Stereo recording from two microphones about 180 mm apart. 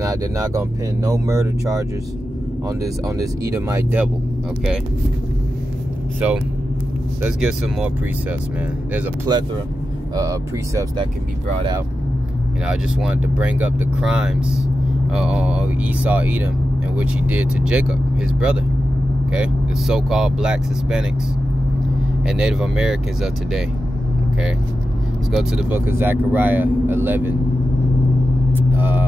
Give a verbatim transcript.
Now, they're not gonna pin no murder charges on this on this Edomite devil. Okay. So let's get some more precepts, man. There's a plethora uh, of precepts that can be brought out. You know, I just wanted to bring up the crimes uh, of Esau, Edom, and which he did to Jacob, his brother. Okay, the so-called blacks, Hispanics, and Native Americans of today. Okay, let's go to the book of Zechariah eleven. Uh,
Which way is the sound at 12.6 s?
5° right (ahead or behind).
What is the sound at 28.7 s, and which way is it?
Vehicle, 10° right (ahead or behind).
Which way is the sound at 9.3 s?
25° right (ahead or behind).